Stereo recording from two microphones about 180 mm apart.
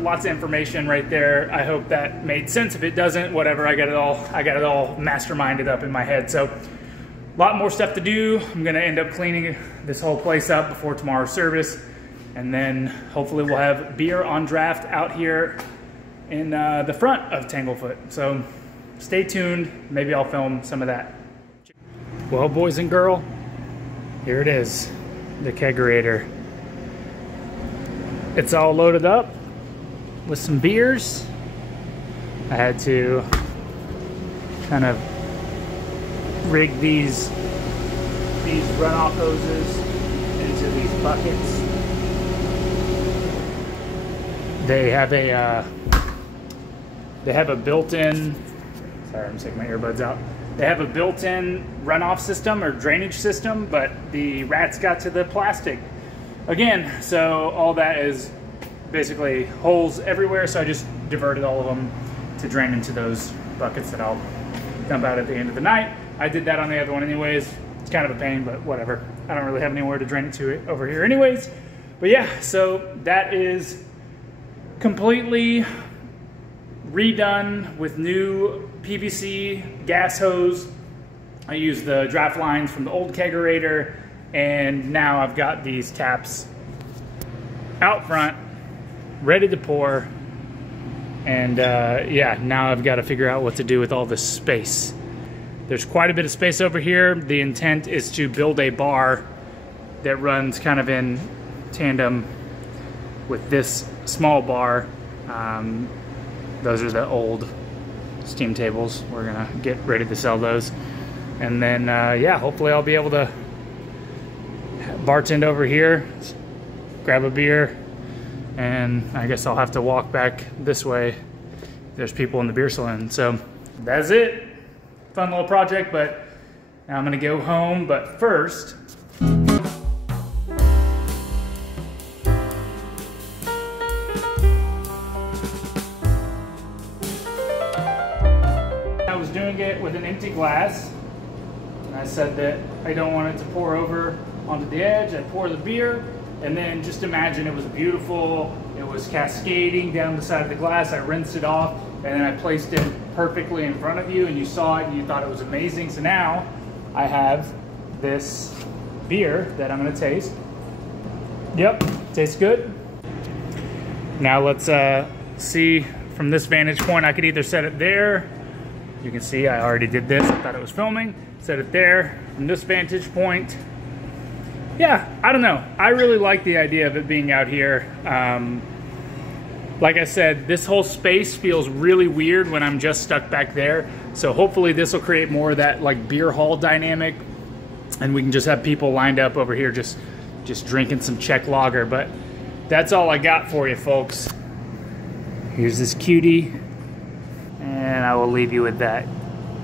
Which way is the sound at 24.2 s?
15° left (ahead or behind).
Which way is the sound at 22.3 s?
10° left (ahead or behind).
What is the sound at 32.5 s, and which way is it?
Speech, 10° left (ahead or behind).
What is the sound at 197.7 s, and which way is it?
Speech, 10° left (ahead or behind).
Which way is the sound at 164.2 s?
10° right (ahead or behind).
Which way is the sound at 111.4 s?
10° left (ahead or behind).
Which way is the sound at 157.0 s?
30° right (ahead or behind).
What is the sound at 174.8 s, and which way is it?
Speech, 10° right (ahead or behind).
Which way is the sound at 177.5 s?
10° right (ahead or behind).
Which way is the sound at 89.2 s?
5° left (ahead or behind).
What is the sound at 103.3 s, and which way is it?
Speech, centre (ahead or behind).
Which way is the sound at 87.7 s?
10° right (ahead or behind).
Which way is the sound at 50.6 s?
Centre (ahead or behind).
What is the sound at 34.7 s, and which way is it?
Speech, 5° left (ahead or behind).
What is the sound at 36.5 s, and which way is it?
Speech, 15° left (ahead or behind).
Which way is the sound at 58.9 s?
5° right (ahead or behind).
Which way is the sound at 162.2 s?
35° right (ahead or behind).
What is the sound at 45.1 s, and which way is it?
Speech, 25° left (ahead or behind).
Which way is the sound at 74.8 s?
5° right (ahead or behind).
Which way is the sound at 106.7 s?
Centre (ahead or behind).